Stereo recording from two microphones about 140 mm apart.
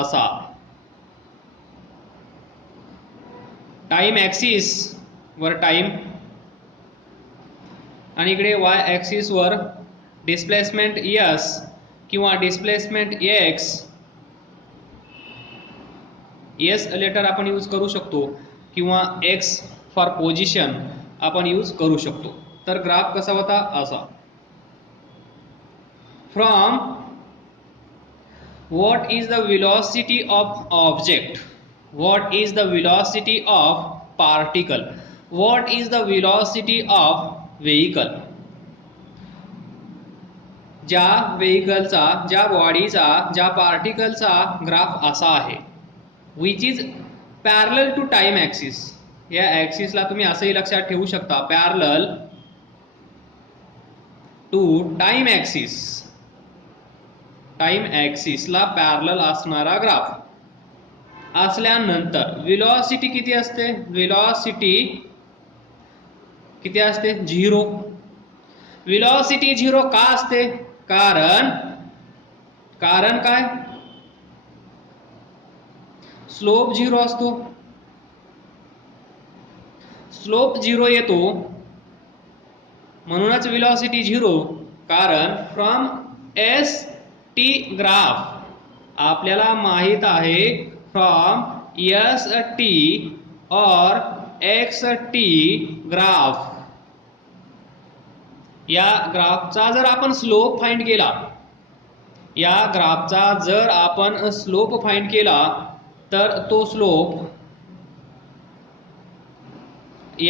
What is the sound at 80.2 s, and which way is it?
A man's voice, 60° left (ahead or behind).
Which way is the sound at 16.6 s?
60° left (ahead or behind).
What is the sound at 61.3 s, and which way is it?
A man's voice, 65° left (ahead or behind).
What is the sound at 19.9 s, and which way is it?
Speech, 40° left (ahead or behind).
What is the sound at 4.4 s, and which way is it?
Speech, 50° left (ahead or behind).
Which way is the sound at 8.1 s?
65° left (ahead or behind).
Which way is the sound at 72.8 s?
70° left (ahead or behind).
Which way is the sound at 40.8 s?
70° left (ahead or behind).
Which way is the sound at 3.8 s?
65° left (ahead or behind).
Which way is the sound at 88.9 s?
70° left (ahead or behind).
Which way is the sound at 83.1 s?
60° left (ahead or behind).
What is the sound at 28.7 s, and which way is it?
A man's voice, 75° left (ahead or behind).